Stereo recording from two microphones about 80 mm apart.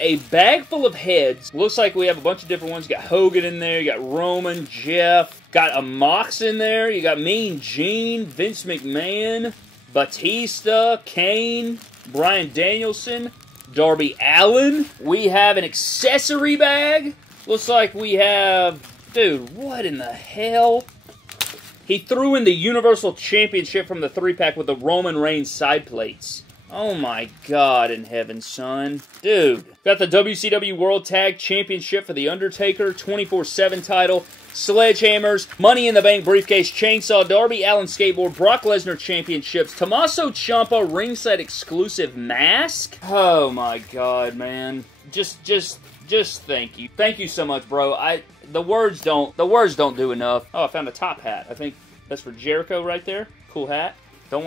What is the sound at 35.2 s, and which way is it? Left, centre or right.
Speech, centre.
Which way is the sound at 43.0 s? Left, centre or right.
Left.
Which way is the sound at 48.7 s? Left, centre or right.
Centre.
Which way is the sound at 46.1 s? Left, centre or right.
Left.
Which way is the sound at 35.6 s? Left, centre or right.
Centre.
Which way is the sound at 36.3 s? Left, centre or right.
Centre.